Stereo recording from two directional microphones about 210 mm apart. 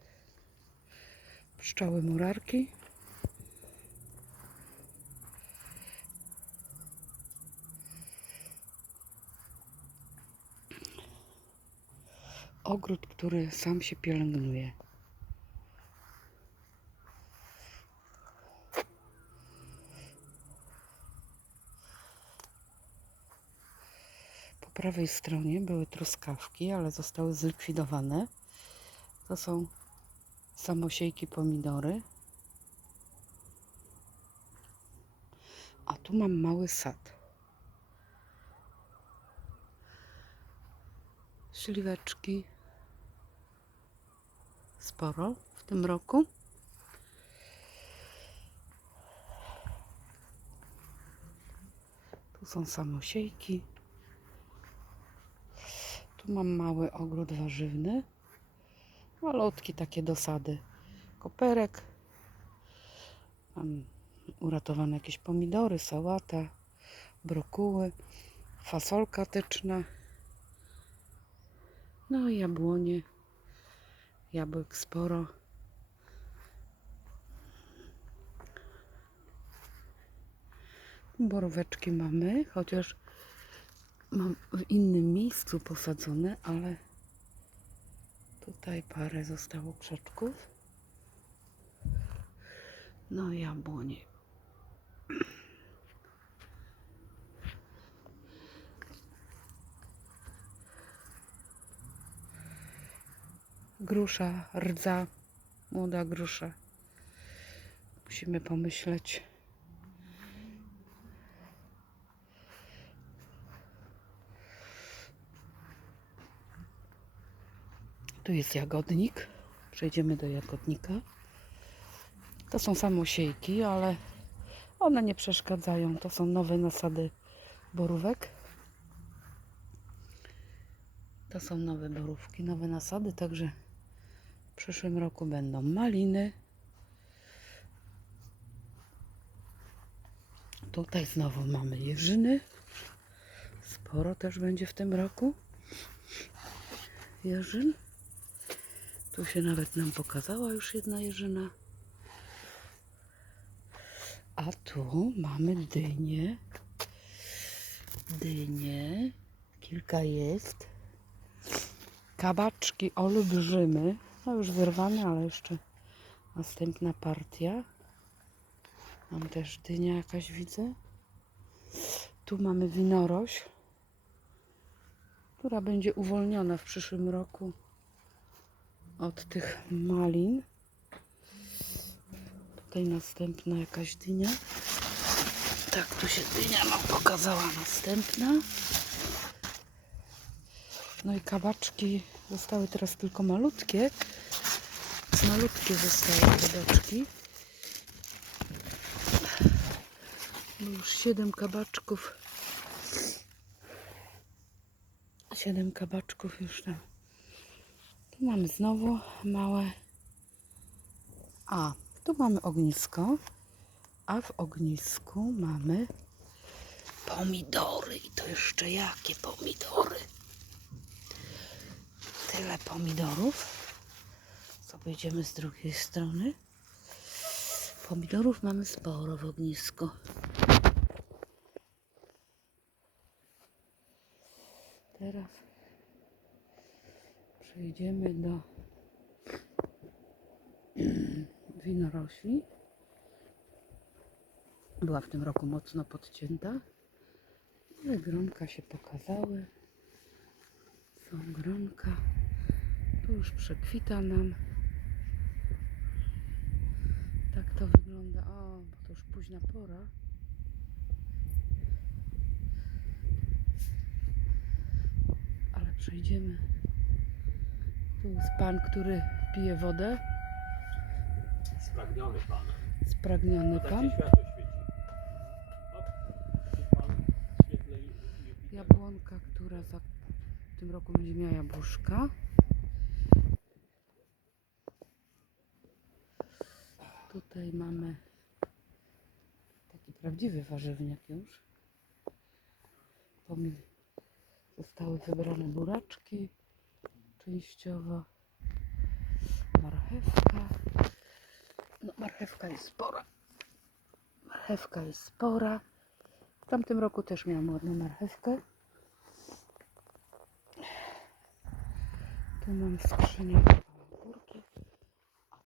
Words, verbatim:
Pszczoły murarki. Ogród, który sam się pielęgnuje. Po prawej stronie były truskawki, ale zostały zlikwidowane. To są samosiejki pomidory. A tu mam mały sad. Śliweczki sporo w tym roku. Tu są samosiejki. Tu mam mały ogród warzywny. Malutki takie dosady. Koperek. Mam uratowane jakieś pomidory, sałata, brokuły, fasolka tyczna. No i jabłonie, jabłek sporo. Boróweczki mamy, chociaż mam w innym miejscu posadzone, ale tutaj parę zostało krzaczków. No jabłonie. Grusza, rdza, młoda grusza. Musimy pomyśleć. Tu jest jagodnik. Przejdziemy do jagodnika. To są samosiejki, ale one nie przeszkadzają. To są nowe nasady borówek. To są nowe borówki, nowe nasady, także w przyszłym roku będą maliny. Tutaj znowu mamy jeżyny. Sporo też będzie w tym roku jeżyn. Tu się nawet nam pokazała już jedna jeżyna. A tu mamy dynie. Dynie. Kilka jest. Kabaczki olbrzymy. No już wyrwane, ale jeszcze następna partia. Mam też dynia jakaś, widzę. Tu mamy winorośl. która będzie uwolniona w przyszłym roku od tych malin. Tutaj następna jakaś dynia. Tak, tu się dynia nam pokazała następna. No i kabaczki zostały teraz tylko malutkie. Malutkie zostały kabaczki. Już siedem kabaczków. Siedem kabaczków już tam. Tu mamy znowu małe. A, tu mamy ognisko. A w ognisku mamy pomidory. I to jeszcze jakie pomidory. Tyle pomidorów. Sobie idziemy z drugiej strony. Pomidorów mamy sporo w ognisku. Teraz przejdziemy do winorośli. Była w tym roku mocno podcięta, ale gronka się pokazały. Są gronka. Tu już przekwita nam. Tak to wygląda. O, bo to już późna pora. Ale przejdziemy. Tu jest pan, który pije wodę. Spragniony pan. Spragniony pan. Jabłonka, która za w tym roku będzie miała jabłuszka. Tutaj mamy taki prawdziwy warzywniak już. Pomid zostały wybrane buraczki częściowo. Marchewka. No, marchewka jest spora. Marchewka jest spora. W tamtym roku też miałam ładną marchewkę. Tu mam skrzynię ogórki. A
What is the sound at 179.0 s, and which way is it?
Speech, 5° left (ahead or behind).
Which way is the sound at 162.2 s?
Centre (ahead or behind).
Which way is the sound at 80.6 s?
5° left (ahead or behind).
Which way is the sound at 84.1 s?
15° left (ahead or behind).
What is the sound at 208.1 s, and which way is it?
Speech, centre (ahead or behind).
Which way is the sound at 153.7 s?
10° left (ahead or behind).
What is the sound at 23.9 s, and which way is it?
Speech, centre (ahead or behind).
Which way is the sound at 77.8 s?
10° left (ahead or behind).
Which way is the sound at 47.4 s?
Centre (ahead or behind).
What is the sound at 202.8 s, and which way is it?
Snort, 15° left (ahead or behind).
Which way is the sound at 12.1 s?
5° left (ahead or behind).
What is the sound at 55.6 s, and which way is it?
Speech, 5° left (ahead or behind).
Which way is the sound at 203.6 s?
5° right (ahead or behind).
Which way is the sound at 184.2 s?
15° left (ahead or behind).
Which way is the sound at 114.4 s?
Centre (ahead or behind).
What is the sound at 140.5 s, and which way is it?
Speech, 5° left (ahead or behind).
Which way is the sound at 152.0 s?
5° left (ahead or behind).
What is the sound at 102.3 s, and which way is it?
Wild animals, centre (ahead or behind).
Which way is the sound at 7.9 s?
5° left (ahead or behind).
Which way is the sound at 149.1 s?
Centre (ahead or behind).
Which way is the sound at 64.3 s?
Centre (ahead or behind).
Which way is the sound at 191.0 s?
5° left (ahead or behind).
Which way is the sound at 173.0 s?
5° right (ahead or behind).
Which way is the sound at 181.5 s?
20° left (ahead or behind).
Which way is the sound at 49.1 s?
Centre (ahead or behind).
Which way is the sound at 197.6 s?
50° left (ahead or behind).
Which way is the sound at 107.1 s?
Centre (ahead or behind).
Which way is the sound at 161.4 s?
5° left (ahead or behind).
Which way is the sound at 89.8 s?
15° left (ahead or behind).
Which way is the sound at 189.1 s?
15° left (ahead or behind).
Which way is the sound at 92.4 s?
10° left (ahead or behind).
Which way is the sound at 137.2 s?
5° left (ahead or behind).